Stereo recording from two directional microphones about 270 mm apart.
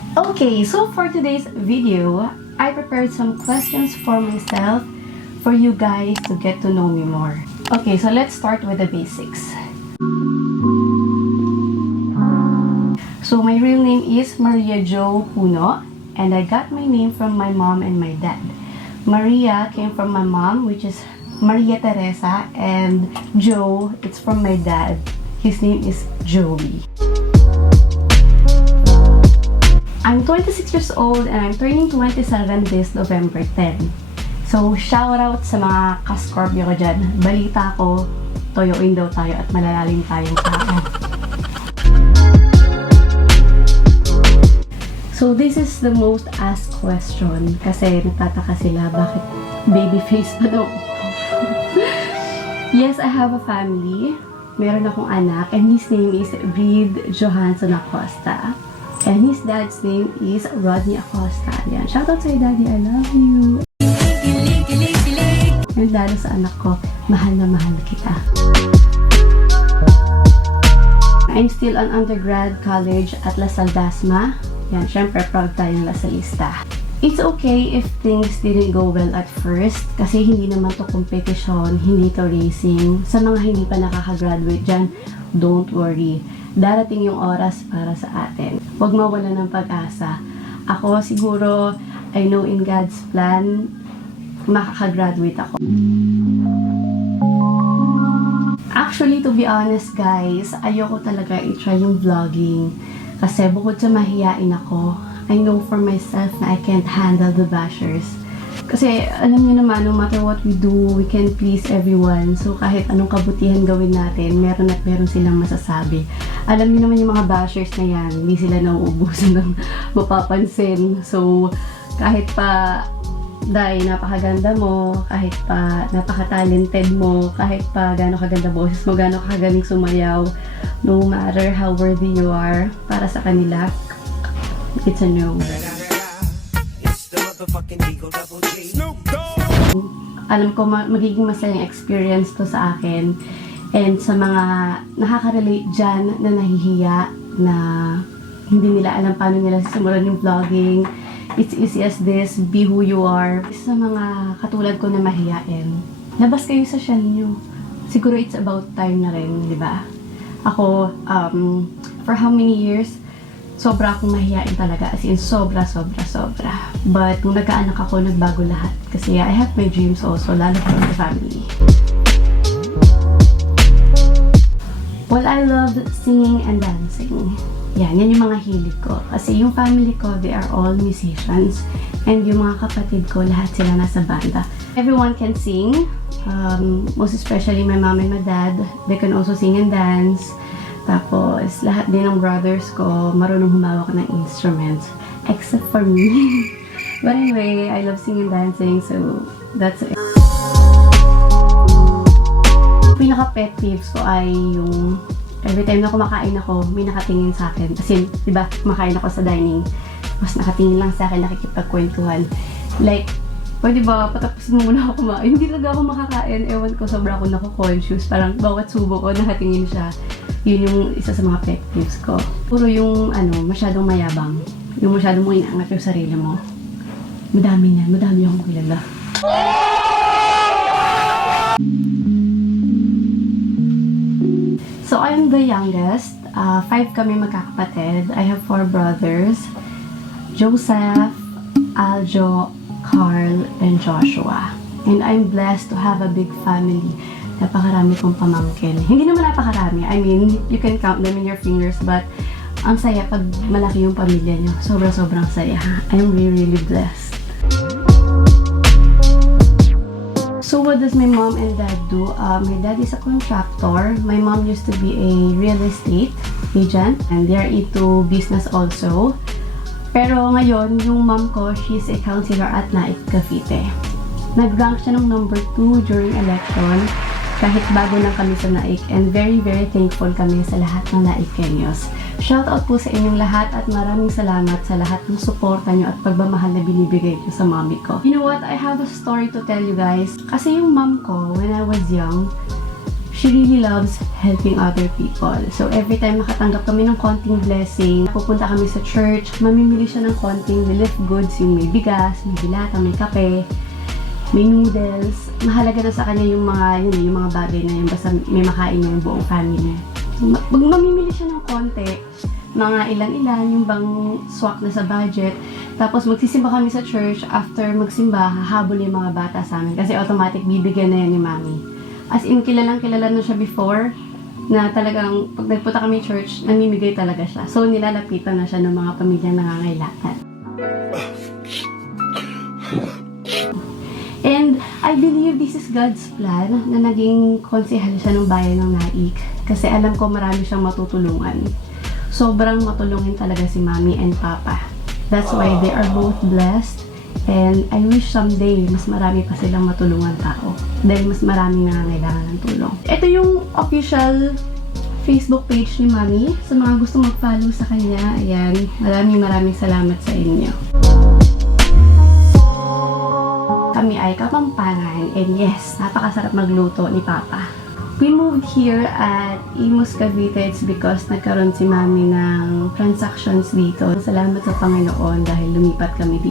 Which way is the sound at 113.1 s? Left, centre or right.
Centre.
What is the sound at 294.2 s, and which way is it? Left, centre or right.
A woman's voice, centre.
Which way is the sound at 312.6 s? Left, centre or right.
Centre.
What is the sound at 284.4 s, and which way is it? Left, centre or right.
Music, centre.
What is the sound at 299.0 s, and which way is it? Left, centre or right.
A woman's voice, centre.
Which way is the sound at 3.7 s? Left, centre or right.
Left.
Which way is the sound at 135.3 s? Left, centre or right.
Centre.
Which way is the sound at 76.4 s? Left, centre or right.
Centre.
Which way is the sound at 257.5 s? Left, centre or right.
Centre.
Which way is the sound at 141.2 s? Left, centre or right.
Centre.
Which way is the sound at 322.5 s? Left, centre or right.
Centre.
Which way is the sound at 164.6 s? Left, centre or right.
Centre.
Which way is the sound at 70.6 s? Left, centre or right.
Centre.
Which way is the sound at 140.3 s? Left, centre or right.
Centre.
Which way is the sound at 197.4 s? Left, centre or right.
Centre.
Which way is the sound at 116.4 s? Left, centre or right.
Centre.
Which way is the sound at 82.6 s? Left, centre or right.
Left.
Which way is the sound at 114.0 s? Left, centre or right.
Centre.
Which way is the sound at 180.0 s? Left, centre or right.
Centre.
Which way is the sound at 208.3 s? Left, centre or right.
Centre.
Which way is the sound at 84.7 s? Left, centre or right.
Centre.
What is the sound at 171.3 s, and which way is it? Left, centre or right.
Music, centre.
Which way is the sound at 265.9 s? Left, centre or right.
Centre.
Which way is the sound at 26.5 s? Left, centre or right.
Centre.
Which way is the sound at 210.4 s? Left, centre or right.
Centre.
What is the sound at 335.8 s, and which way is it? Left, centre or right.
Speech, centre.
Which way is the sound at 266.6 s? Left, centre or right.
Centre.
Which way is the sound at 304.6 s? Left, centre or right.
Centre.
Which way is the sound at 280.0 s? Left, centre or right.
Centre.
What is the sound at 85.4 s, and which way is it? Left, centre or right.
A woman's voice, left.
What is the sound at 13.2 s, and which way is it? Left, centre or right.
A woman's voice, centre.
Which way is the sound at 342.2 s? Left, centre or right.
Centre.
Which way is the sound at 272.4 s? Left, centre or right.
Centre.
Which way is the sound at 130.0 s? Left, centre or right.
Centre.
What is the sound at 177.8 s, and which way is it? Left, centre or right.
Speech, centre.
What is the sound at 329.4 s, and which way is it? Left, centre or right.
A woman's voice, centre.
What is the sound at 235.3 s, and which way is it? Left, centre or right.
A woman's voice, centre.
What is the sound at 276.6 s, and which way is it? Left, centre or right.
Speech, centre.